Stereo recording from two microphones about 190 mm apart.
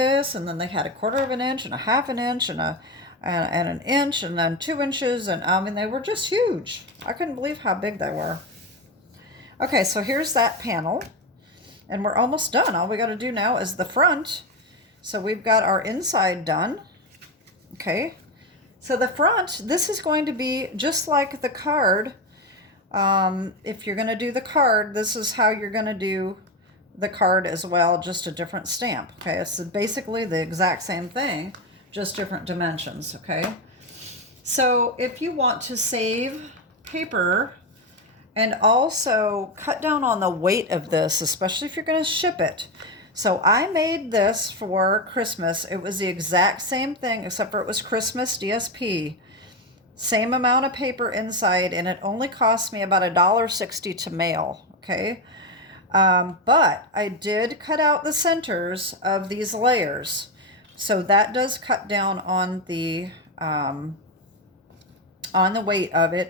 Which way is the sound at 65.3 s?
25° right (ahead or behind).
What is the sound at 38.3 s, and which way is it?
Speech, 30° right (ahead or behind).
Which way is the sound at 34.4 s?
35° right (ahead or behind).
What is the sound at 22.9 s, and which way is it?
Speech, 20° right (ahead or behind).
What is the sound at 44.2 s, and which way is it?
Speech, 25° right (ahead or behind).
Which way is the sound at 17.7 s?
15° right (ahead or behind).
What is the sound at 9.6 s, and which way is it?
Speech, 20° right (ahead or behind).